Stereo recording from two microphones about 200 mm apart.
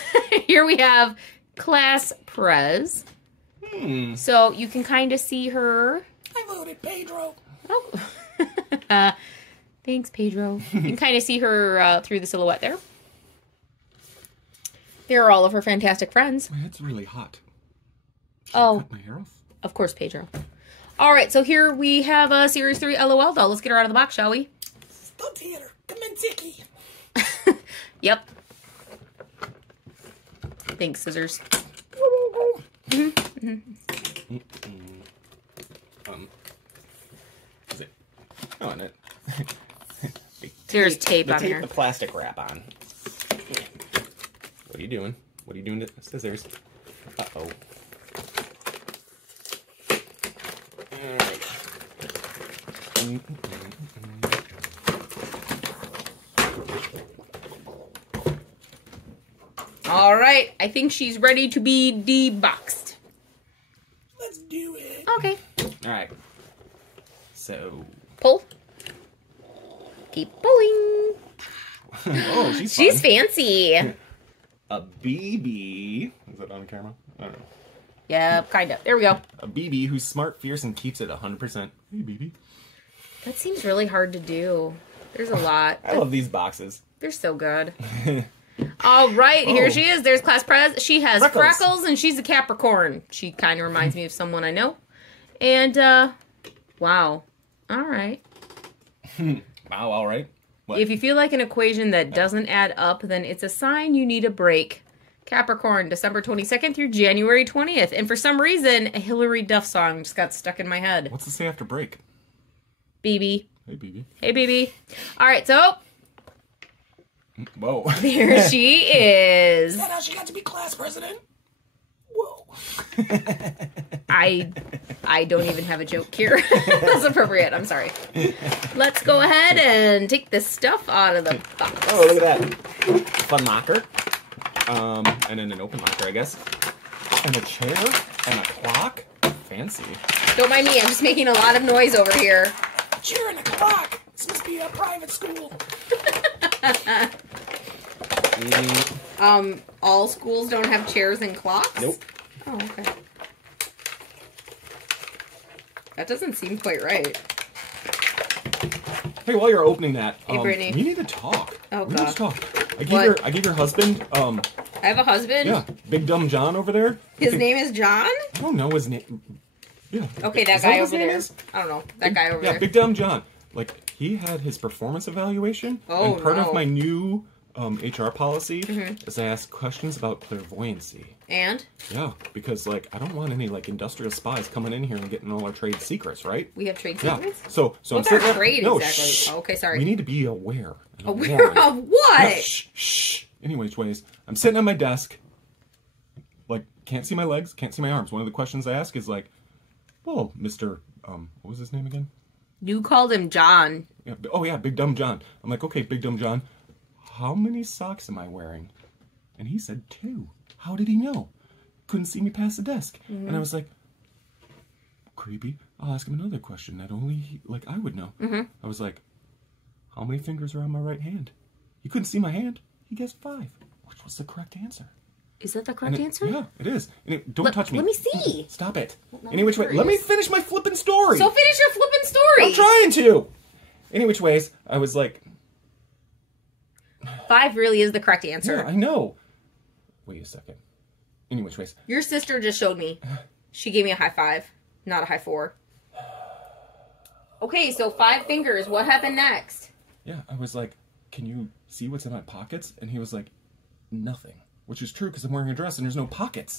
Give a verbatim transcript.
Here we have Class Prez. Hmm. So you can kind of see her. I voted Pedro. Oh. uh, thanks, Pedro. You can kind of see her uh, through the silhouette there. There are all of her fantastic friends. My head's really hot. Should oh. I cut my hair off? Of course, Pedro. All right, so here we have a Series three L O L doll. Let's get her out of the box, shall we? Stunt theater. Come in, Zicky. Yep. Thanks, scissors. Mm-hmm. Mm-hmm. Um, is it? Oh, and it. There's tape the on tape, here. The plastic wrap on. What are you doing? What are you doing to scissors? Uh oh. All right. Mm-hmm. All right, I think she's ready to be deboxed. Let's do it. Okay. All right. So. Pull. Keep pulling. Oh, she's fun. She's fancy. A B B. Is that on camera? I don't know. Yeah, kind of. There we go. A B B who's smart, fierce, and keeps it one hundred percent. Hey, B B. That seems really hard to do. There's a lot. I love these boxes. They're so good. All right, oh. Here she is. There's Class Prez. She has freckles. freckles, and she's a Capricorn. She kind of reminds me of someone I know. And, uh, wow. All right. Wow, all right. What? If you feel like an equation that doesn't add up, then it's a sign you need a break. Capricorn, December twenty-second through January twentieth. And for some reason, a Hillary Duff song just got stuck in my head. What's it say after break? B B. Hey, B B. Hey, B B. All right, so... Whoa. There she is. Is that how she got to be class president? Whoa. I I don't even have a joke here. That's appropriate. I'm sorry. Let's go ahead and take this stuff out of the box. Oh, look at that. Fun locker. Um, and then an open locker, I guess. And a chair. And a clock. Fancy. Don't mind me. I'm just making a lot of noise over here. A chair and a clock. This must be a private school. um, all schools don't have chairs and clocks? Nope. Oh, okay. That doesn't seem quite right. Hey, while you're opening that, hey, um, Brittany. We need to talk. Oh, we God. need to talk. I gave, your, I gave your husband, um... I have a husband? Yeah. Big Dumb John over there. His think, name is John? I don't know his name. Yeah. Okay, that is guy that over there. Is? I don't know. That Big, guy over yeah, there. Yeah, Big Dumb John. Like, he had his performance evaluation. Oh, and part no. of my new um, H R policy mm-hmm. is I ask questions about clairvoyancy. And? Yeah, because, like, I don't want any, like, industrial spies coming in here and getting all our trade secrets, right? We have trade secrets? Yeah. So, so What's our trade, no, exactly? Shh. Oh, okay, sorry. We need to be aware. Aware of what? No, shh, shh. Anyways, ways, I'm sitting at my desk, like, can't see my legs, can't see my arms. One of the questions I ask is, like, well, Mister, um, what was his name again? You called him John. Yeah, oh, yeah, Big Dumb John. I'm like, okay, Big Dumb John, how many socks am I wearing? And he said two. How did he know? Couldn't see me past the desk. Mm-hmm. And I was like, creepy. I'll ask him another question that only, he, like, I would know. Mm-hmm. I was like, how many fingers are on my right hand? He couldn't see my hand. He guessed five. Which was the correct answer. Is that the correct it, answer? Yeah, it is. And it, don't L touch me. Let me see. Stop it. Well, any which way. Let me finish my flippin' story. So finish your flippin' story. I'm trying to. Any which ways, I was like... Five really is the correct answer. Yeah, I know. Wait a second. Any which ways. Your sister just showed me. She gave me a high five, not a high four. Okay, so five fingers. What happened next? Yeah, I was like, can you see what's in my pockets? And he was like, nothing. Which is true because I'm wearing a dress and there's no pockets.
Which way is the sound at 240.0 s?
25° right (ahead or behind).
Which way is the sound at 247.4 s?
50° left (ahead or behind).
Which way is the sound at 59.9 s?
50° left (ahead or behind).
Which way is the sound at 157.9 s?
55° left (ahead or behind).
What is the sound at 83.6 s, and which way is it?
A woman's voice, 55° left (ahead or behind).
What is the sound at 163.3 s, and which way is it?
Speech, 30° right (ahead or behind).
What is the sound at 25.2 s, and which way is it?
Speech, 30° right (ahead or behind).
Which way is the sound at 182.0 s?
30° right (ahead or behind).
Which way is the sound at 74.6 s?
35° right (ahead or behind).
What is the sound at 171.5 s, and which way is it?
Speech, 45° left (ahead or behind).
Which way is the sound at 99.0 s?
40° right (ahead or behind).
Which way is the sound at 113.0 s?
60° left (ahead or behind).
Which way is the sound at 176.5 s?
30° right (ahead or behind).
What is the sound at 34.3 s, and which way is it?
Speech, 35° right (ahead or behind).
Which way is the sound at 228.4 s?
30° right (ahead or behind).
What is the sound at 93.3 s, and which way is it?
Speech, 50° left (ahead or behind).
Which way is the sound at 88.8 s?
55° left (ahead or behind).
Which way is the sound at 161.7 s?
50° left (ahead or behind).